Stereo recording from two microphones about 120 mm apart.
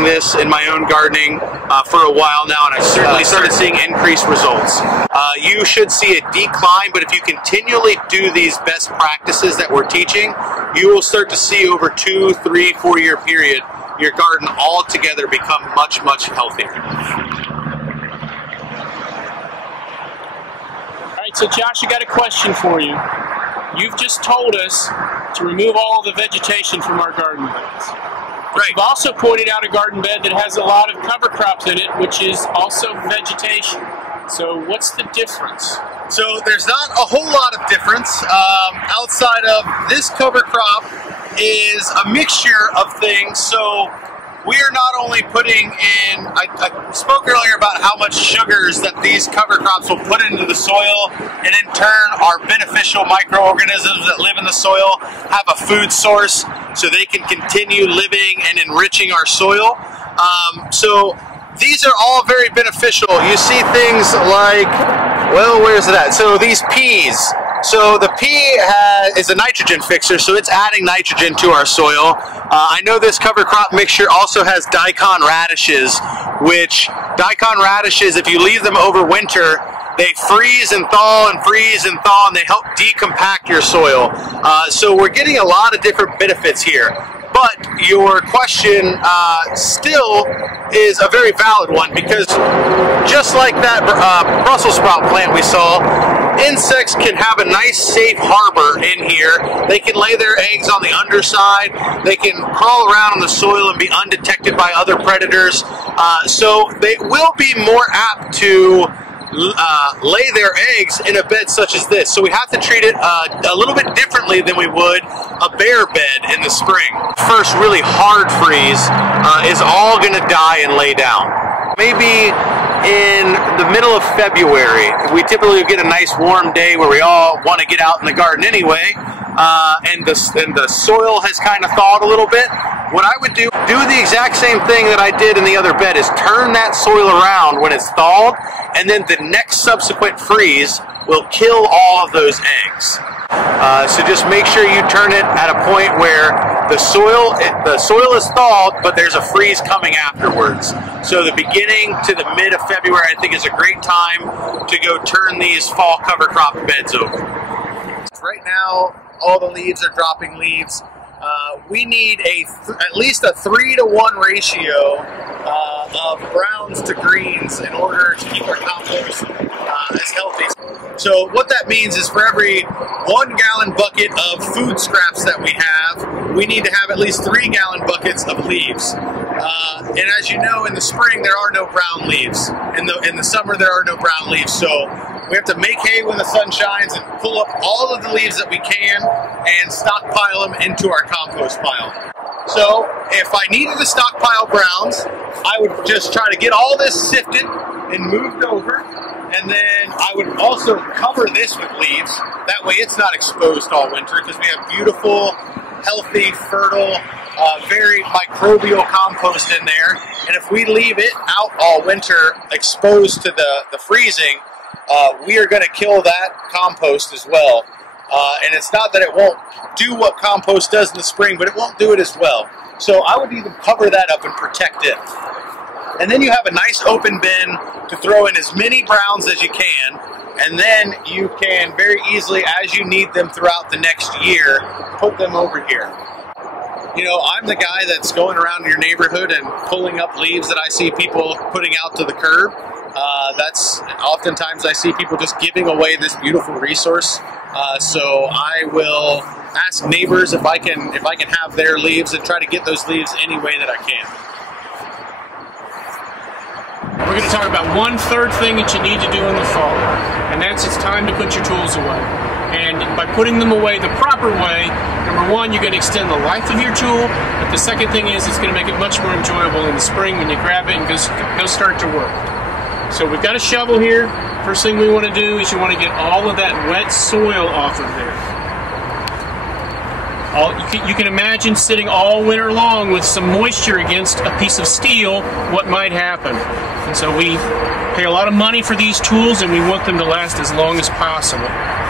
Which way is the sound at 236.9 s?
Centre (ahead or behind).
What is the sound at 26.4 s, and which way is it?
Speech, 30° left (ahead or behind).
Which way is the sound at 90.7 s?
Centre (ahead or behind).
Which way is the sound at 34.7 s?
25° left (ahead or behind).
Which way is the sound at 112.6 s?
5° right (ahead or behind).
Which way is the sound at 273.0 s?
5° right (ahead or behind).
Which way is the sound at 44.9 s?
5° right (ahead or behind).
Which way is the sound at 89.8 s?
Centre (ahead or behind).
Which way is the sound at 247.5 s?
5° right (ahead or behind).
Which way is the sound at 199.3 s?
20° left (ahead or behind).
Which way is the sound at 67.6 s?
Centre (ahead or behind).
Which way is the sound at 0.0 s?
10° right (ahead or behind).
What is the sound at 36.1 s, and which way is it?
Speech, 10° right (ahead or behind).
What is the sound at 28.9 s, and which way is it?
Speech, 30° left (ahead or behind).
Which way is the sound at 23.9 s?
35° left (ahead or behind).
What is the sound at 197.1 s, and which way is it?
Speech, 15° left (ahead or behind).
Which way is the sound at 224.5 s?
Centre (ahead or behind).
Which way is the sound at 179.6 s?
Centre (ahead or behind).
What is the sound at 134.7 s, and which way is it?
Speech, 10° right (ahead or behind).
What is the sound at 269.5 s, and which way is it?
Speech, 5° right (ahead or behind).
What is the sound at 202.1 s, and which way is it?
Speech, 10° left (ahead or behind).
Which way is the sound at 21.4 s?
35° left (ahead or behind).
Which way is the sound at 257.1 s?
Centre (ahead or behind).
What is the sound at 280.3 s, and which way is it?
Speech, 10° right (ahead or behind).